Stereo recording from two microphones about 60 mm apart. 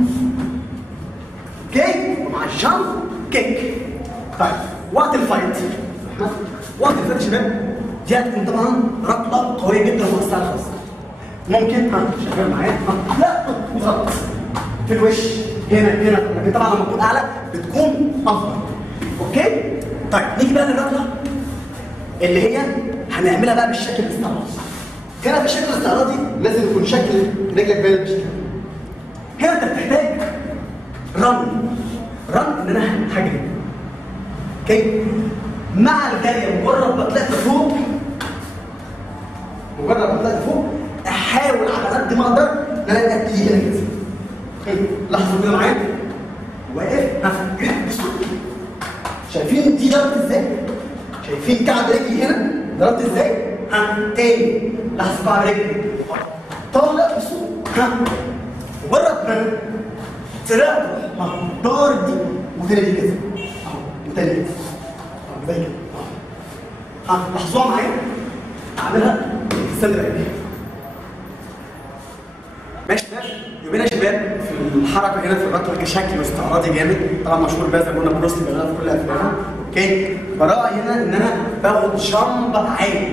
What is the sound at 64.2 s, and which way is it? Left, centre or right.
A man's voice, centre.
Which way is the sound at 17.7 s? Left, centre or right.
Centre.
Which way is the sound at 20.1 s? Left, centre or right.
Centre.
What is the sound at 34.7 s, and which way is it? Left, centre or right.
A man's voice, centre.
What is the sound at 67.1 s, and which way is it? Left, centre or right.
A man's voice, centre.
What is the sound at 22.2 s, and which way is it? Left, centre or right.
A man's voice, centre.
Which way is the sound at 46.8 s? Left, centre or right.
Centre.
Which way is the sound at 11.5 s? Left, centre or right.
Right.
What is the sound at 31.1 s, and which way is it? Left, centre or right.
A man's voice, centre.